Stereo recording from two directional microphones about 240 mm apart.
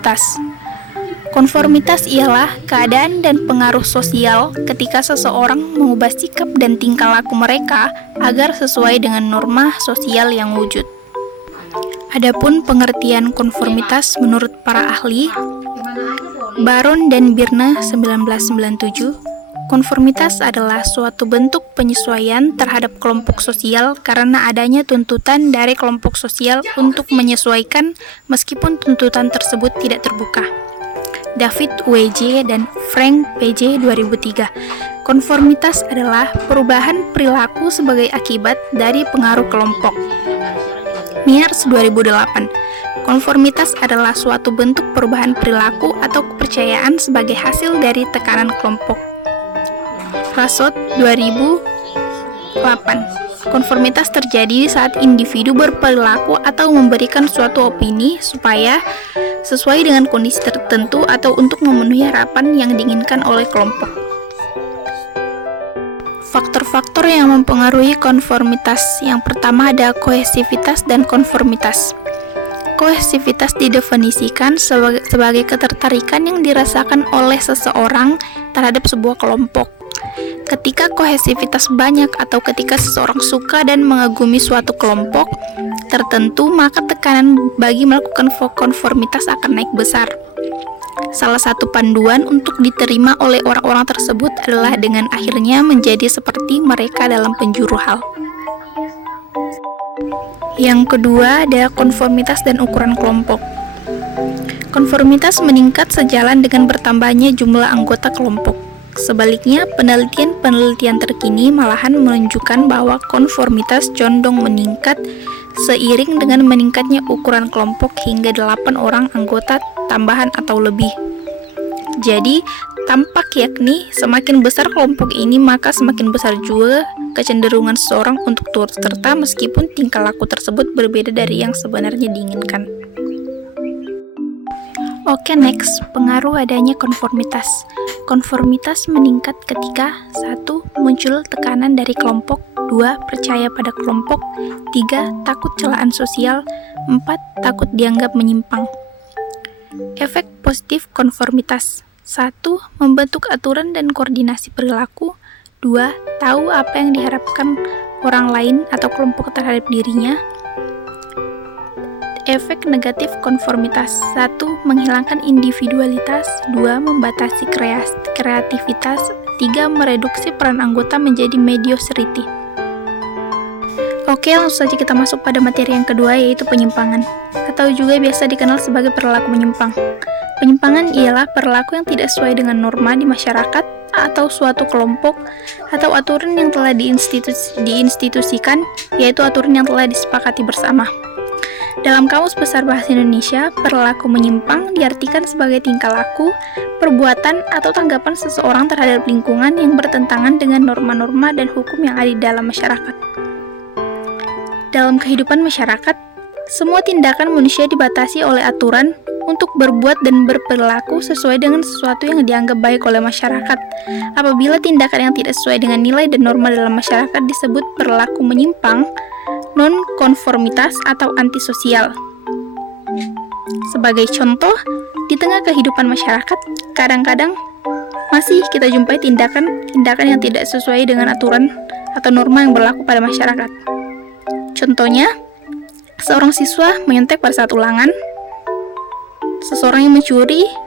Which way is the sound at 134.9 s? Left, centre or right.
Right.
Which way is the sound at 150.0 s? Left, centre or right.
Right.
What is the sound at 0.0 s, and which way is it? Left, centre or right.
A woman's voice, right.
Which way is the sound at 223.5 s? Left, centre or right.
Right.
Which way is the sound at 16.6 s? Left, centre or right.
Right.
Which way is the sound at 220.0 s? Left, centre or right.
Right.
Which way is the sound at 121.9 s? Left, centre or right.
Right.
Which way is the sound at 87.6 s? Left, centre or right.
Right.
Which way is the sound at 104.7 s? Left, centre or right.
Right.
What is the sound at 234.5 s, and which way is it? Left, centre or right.
Speech, right.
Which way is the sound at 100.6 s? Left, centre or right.
Right.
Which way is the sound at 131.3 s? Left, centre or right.
Right.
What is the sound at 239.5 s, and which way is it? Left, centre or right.
Speech, right.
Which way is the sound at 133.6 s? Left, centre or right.
Centre.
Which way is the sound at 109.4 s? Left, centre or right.
Right.